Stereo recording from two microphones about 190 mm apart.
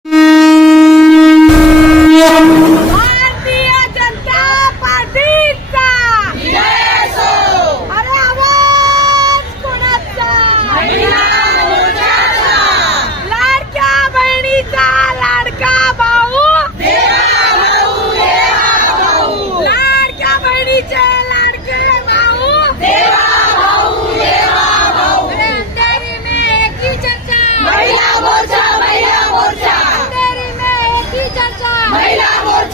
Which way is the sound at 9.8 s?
20° right (ahead or behind).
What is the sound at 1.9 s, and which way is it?
Train, centre (ahead or behind).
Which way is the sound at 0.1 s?
Centre (ahead or behind).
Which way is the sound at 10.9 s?
60° right (ahead or behind).